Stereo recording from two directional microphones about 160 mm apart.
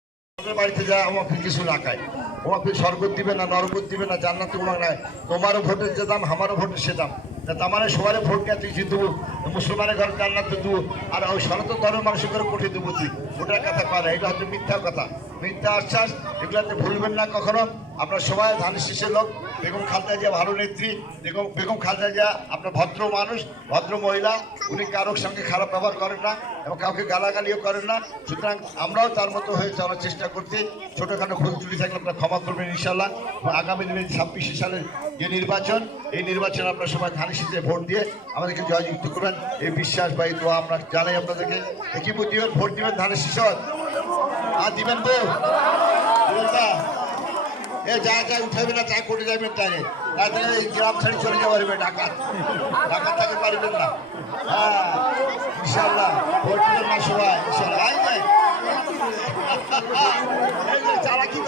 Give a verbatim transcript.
বাড়িতে যায় আমাকে কিছু না খায়, তোমাকে স্বর্গত দিবে না, নরকত দিবে না, জান্নাত তোমার নাই। তোমারও ভোটের যে দাম, আমারও ভোটের সে দাম। তার মানে সবাই ভোট কে তুই জিতবো, মুসলমানের ঘরে জান্নাত দেবো, আর ওই সনাতন ধর্মের মানুষের ঘরে কোঠে দেবো তুই। ওটার কথা পারে, এটা হচ্ছে মিথ্যা কথা, মিথ্যা আশ্বাস। এগুলোতে ভুলবেন না কখনো। আপনার সবাই ধানের শীষের লোক। বেগম খালেদা জিয়া ভালো নেত্রী, বেগম বেগম খালেদা জিয়া আপনার ভদ্র মানুষ, ভদ্র মহিলা। উনি কারোর সঙ্গে খারাপ ব্যবহার করেন না এবং কাউকে গালাগালিও করেন না। সুতরাং আমরাও তার মতো হয়ে চলার চেষ্টা করছি। ছোটোখাটো ভুল ত্রুটি থাকলে আপনারা ক্ষমা করবেন ইনশাল্লাহ। আগামী দিনে ছাব্বিশে সালের যে নির্বাচন, এই নির্বাচনে আপনারা সবাই ধানের শীষে ভোট দিয়ে আমাদেরকে জয়যুক্ত করবেন, এই বিশ্বাস বা এই দোয়া আমরা জানাই আপনাদেরকে। একই বুদ্ধিও ভোট দিবেন ধানের শীষে, আর দিবেন তো এ যা যা উঠাবে না তাই করে যাবেন, তাই তাহলে এই গ্রাম ছাড়ি চলে যাওয়া পারবে, ডাকাত ডাকাত থাকে পারবেন না। হ্যাঁ ইনশাল্লাহ ভোট দিবেন না সবাই ইনশাল্লাহ। চালাকি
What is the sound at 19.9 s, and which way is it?
A man's voice, 40° left (ahead or behind).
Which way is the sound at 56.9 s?
40° left (ahead or behind).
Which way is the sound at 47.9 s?
70° left (ahead or behind).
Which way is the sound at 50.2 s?
25° left (ahead or behind).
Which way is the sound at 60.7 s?
30° left (ahead or behind).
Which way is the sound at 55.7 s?
20° left (ahead or behind).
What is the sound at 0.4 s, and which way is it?
A man's voice, 15° left (ahead or behind).